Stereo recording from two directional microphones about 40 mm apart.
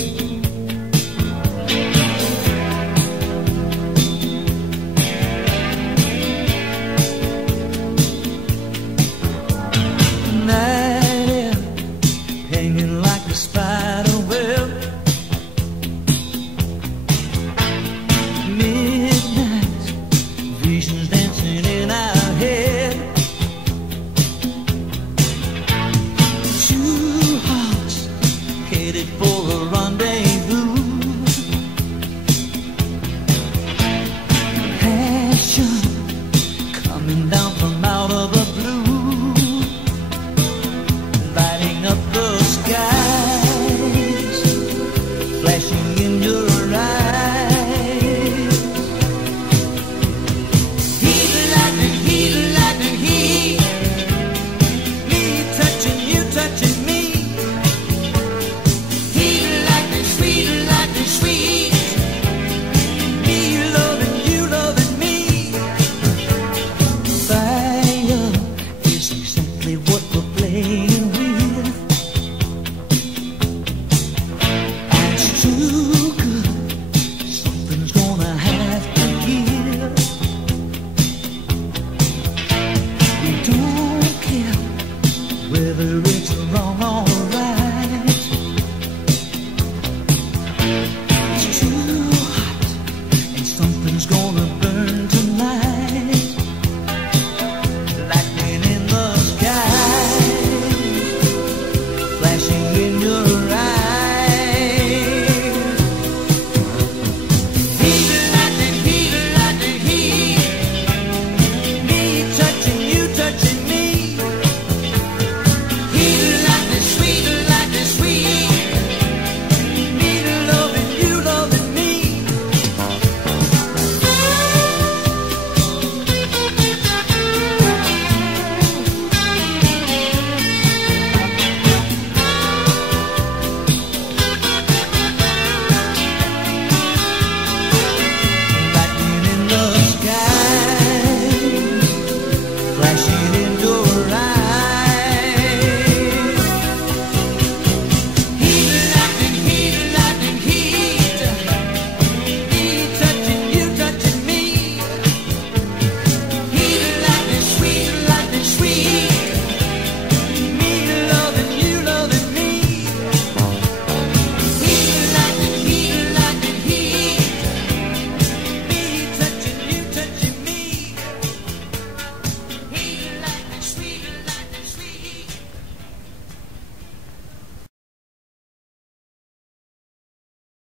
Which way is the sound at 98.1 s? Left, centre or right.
Right.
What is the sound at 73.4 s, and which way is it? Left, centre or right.
Music, centre.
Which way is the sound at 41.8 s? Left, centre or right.
Right.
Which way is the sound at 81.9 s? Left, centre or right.
Centre.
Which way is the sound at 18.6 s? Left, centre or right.
Right.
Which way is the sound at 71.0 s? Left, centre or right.
Right.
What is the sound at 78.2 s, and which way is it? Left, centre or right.
Music, centre.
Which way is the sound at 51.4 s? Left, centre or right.
Right.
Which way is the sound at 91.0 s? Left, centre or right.
Right.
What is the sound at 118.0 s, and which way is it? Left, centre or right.
Music, right.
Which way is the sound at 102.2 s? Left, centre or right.
Right.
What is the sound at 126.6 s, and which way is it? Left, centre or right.
Music, right.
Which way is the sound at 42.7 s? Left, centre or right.
Right.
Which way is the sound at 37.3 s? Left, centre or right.
Right.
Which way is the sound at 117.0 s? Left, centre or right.
Right.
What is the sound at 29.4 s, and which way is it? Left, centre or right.
Music, centre.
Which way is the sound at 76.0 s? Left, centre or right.
Right.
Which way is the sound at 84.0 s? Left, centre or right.
Right.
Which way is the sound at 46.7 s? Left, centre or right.
Right.